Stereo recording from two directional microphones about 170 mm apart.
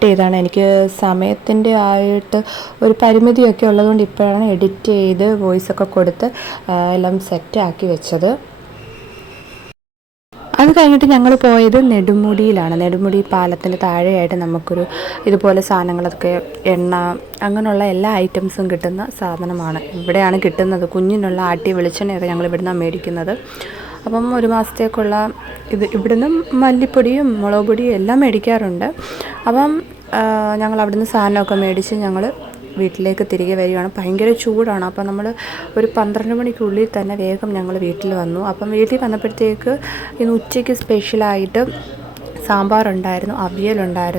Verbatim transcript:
ചെയ്താണ്. എനിക്ക് സമയത്തിൻ്റെ ആയിട്ട് ഒരു പരിമിതിയൊക്കെ ഉള്ളതുകൊണ്ട് ഇപ്പോഴാണ് എഡിറ്റ് ചെയ്ത് വോയിസൊക്കെ കൊടുത്ത് എല്ലാം സെറ്റാക്കി വെച്ചത്. അത് കഴിഞ്ഞിട്ട് ഞങ്ങൾ പോയത് നെടുമുടിയിലാണ്. നെടുമുടി പാലത്തിൻ്റെ താഴെയായിട്ട് നമുക്കൊരു ഇതുപോലെ സാധനങ്ങളൊക്കെ എണ്ണ അങ്ങനെയുള്ള എല്ലാ ഐറ്റംസും കിട്ടുന്ന സാധനമാണ് ഇവിടെയാണ് കിട്ടുന്നത്. കുഞ്ഞിനുള്ള ആട്ടി വെളിച്ചെണ്ണയൊക്കെ ഞങ്ങൾ ഇവിടുന്നാണ് മേടിക്കുന്നത്. അപ്പം ഒരു മാസത്തേക്കുള്ള ഇത് ഇവിടുന്ന് മല്ലിപ്പൊടിയും മുളക് പൊടിയും എല്ലാം മേടിക്കാറുണ്ട്. അപ്പം ഞങ്ങൾ അവിടുന്ന് സാധനമൊക്കെ മേടിച്ച് ഞങ്ങൾ വീട്ടിലേക്ക് തിരികെ വരികയാണ്. ഭയങ്കര ചൂടാണ്. അപ്പം നമ്മൾ ഒരു പന്ത്രണ്ട് മണിക്കുള്ളിൽ തന്നെ വേഗം ഞങ്ങൾ വീട്ടിൽ വന്നു. അപ്പം വീട്ടിൽ വന്നപ്പോഴത്തേക്ക് ഇന്ന് ഉച്ചയ്ക്ക് സ്പെഷ്യലായിട്ട് സാമ്പാറുണ്ടായിരുന്നു, അവിയലുണ്ടായിരുന്നു.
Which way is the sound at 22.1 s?
10° right (ahead or behind).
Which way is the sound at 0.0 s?
40° right (ahead or behind).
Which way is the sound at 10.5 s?
35° right (ahead or behind).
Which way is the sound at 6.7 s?
30° right (ahead or behind).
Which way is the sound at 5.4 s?
15° right (ahead or behind).